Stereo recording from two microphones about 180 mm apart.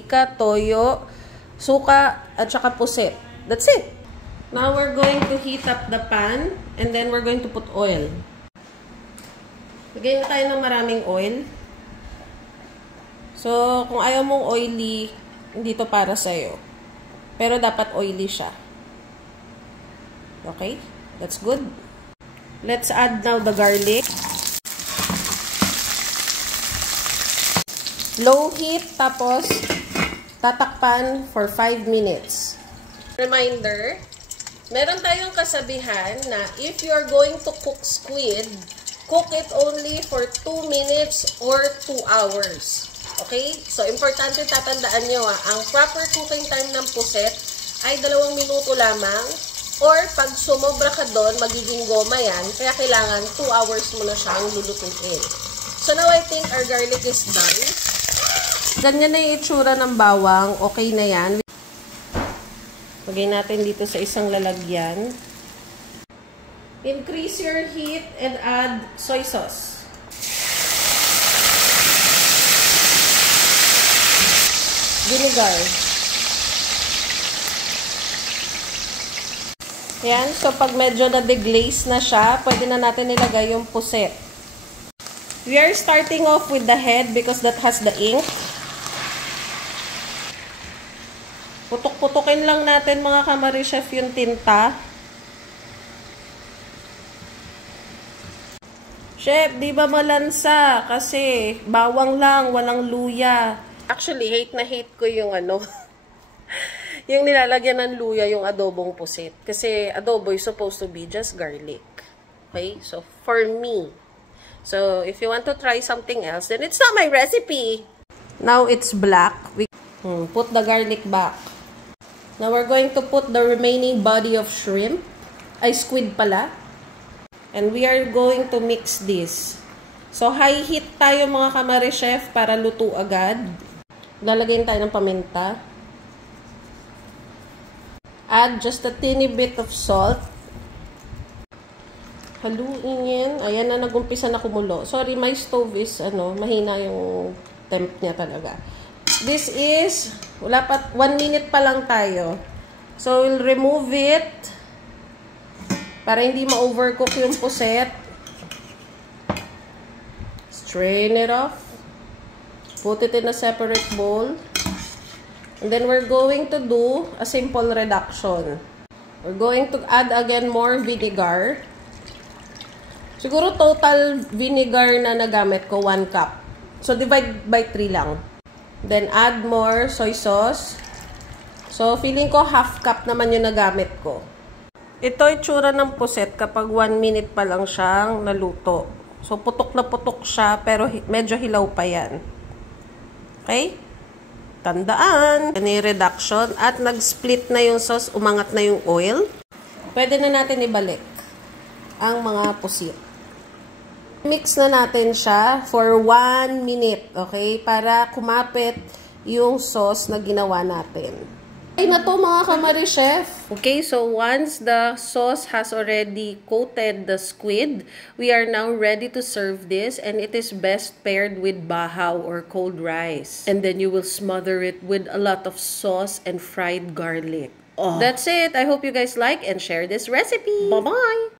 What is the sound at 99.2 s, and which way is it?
A woman's voice, 35° right (ahead or behind).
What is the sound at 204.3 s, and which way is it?
A woman's voice, 20° right (ahead or behind).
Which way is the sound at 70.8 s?
Centre (ahead or behind).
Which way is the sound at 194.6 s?
10° left (ahead or behind).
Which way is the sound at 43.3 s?
20° right (ahead or behind).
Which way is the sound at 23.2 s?
40° right (ahead or behind).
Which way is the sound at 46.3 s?
20° right (ahead or behind).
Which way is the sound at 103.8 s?
10° right (ahead or behind).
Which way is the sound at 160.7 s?
20° right (ahead or behind).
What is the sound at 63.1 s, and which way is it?
Speech, 40° right (ahead or behind).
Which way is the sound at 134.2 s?
25° right (ahead or behind).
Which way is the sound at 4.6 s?
30° right (ahead or behind).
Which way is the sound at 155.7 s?
15° right (ahead or behind).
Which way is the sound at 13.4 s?
30° right (ahead or behind).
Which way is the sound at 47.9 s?
20° right (ahead or behind).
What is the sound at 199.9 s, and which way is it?
A woman's voice, 35° right (ahead or behind).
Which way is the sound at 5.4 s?
45° right (ahead or behind).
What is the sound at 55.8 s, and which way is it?
Speech, 25° right (ahead or behind).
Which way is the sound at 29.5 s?
Centre (ahead or behind).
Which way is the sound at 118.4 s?
15° left (ahead or behind).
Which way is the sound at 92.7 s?
40° right (ahead or behind).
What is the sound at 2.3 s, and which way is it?
A woman's voice, 20° left (ahead or behind).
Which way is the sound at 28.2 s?
25° right (ahead or behind).